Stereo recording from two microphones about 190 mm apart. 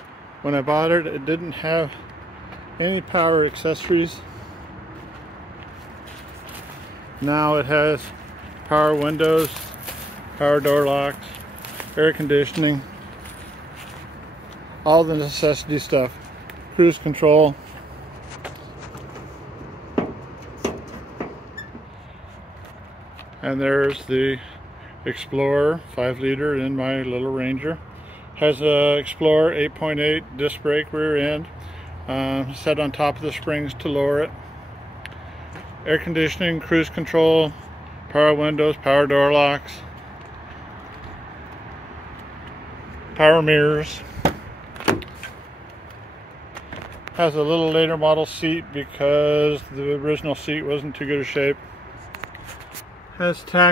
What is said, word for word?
When I bought it, it didn't have any power accessories. Now it has power windows, power door locks, air conditioning, all the necessity stuff, cruise control. And there's the Explorer five liter in my little Ranger. Has a Explorer eight point eight disc brake rear end, uh, set on top of the springs to lower it. Air conditioning, cruise control, power windows, power door locks, power mirrors. Has a little later model seat because the original seat wasn't too good a shape. Has tax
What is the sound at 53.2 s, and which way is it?
Speech, 25° left (ahead or behind).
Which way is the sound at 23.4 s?
5° right (ahead or behind).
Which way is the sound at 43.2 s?
Centre (ahead or behind).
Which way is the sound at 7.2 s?
20° right (ahead or behind).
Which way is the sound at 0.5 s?
15° right (ahead or behind).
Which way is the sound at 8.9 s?
Centre (ahead or behind).